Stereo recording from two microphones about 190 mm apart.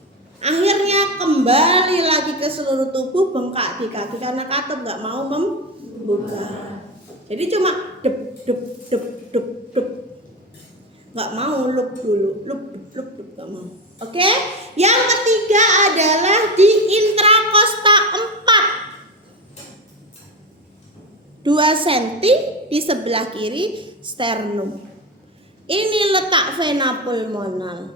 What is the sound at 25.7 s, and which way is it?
A woman's voice, 30° right (ahead or behind).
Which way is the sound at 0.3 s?
35° right (ahead or behind).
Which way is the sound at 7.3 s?
35° right (ahead or behind).